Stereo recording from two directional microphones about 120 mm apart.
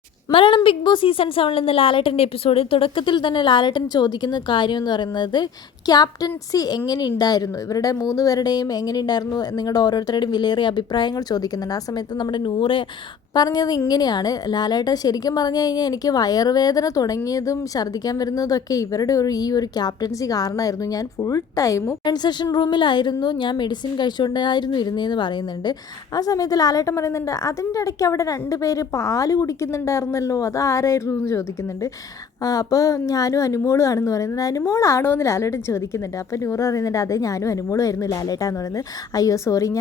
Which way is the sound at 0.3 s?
45° left (ahead or behind).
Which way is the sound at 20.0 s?
30° left (ahead or behind).